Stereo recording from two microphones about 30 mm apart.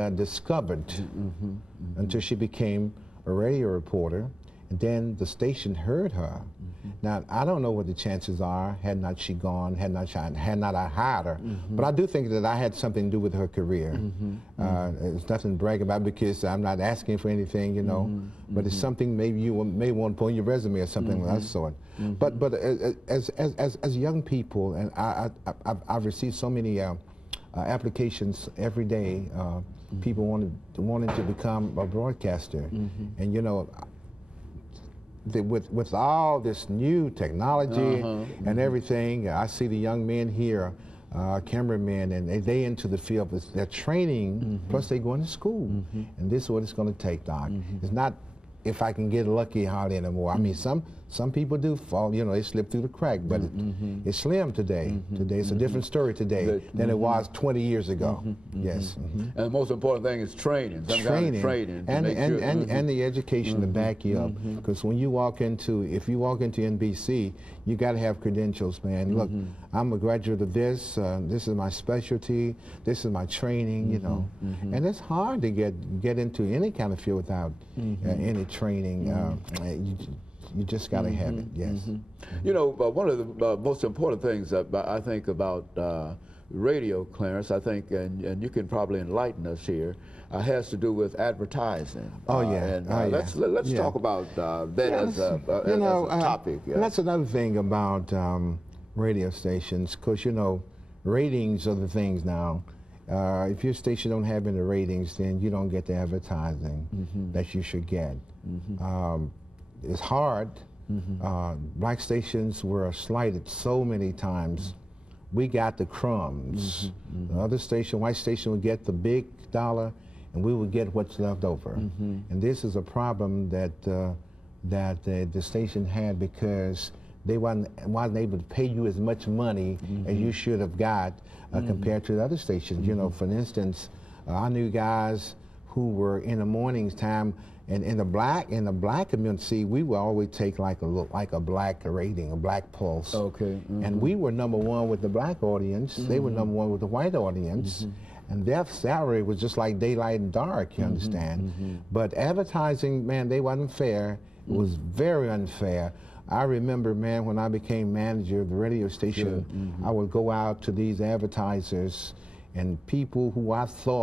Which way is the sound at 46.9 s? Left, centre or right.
Right.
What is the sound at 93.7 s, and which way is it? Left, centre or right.
A man's voice, right.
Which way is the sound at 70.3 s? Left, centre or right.
Right.